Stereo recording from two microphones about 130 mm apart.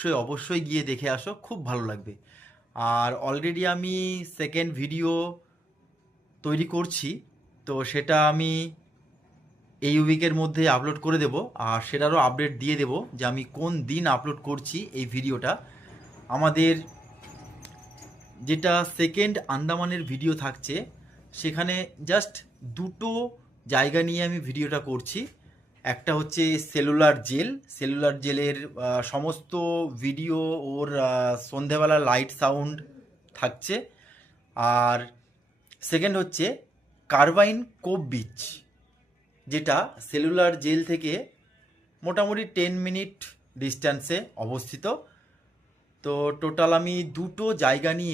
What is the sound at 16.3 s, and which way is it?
Speech, 15° left (ahead or behind).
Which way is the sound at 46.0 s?
15° left (ahead or behind).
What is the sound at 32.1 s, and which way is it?
Speech, 10° left (ahead or behind).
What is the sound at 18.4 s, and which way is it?
Speech, 10° left (ahead or behind).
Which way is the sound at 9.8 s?
10° left (ahead or behind).